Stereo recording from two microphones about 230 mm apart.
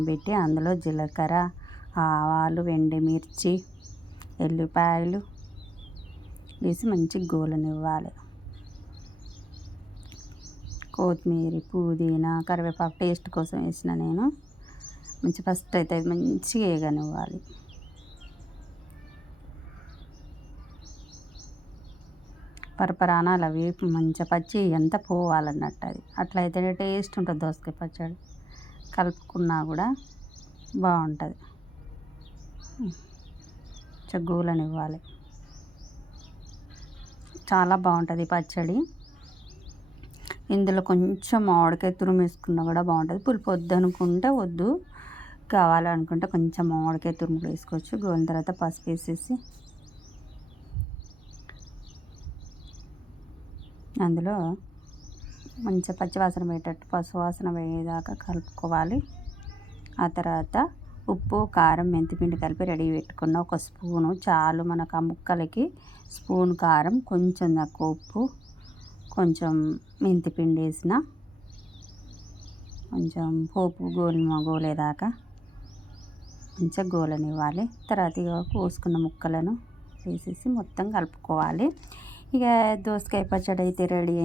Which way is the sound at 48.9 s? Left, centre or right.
Centre.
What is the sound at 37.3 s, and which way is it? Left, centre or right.
Speech, centre.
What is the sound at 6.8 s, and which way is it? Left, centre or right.
A woman's voice, centre.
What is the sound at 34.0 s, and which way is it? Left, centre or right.
Speech, centre.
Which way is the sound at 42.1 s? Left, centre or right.
Centre.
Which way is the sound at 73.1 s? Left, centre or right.
Centre.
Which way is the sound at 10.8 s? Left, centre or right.
Centre.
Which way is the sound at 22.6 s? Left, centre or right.
Centre.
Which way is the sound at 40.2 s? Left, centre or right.
Centre.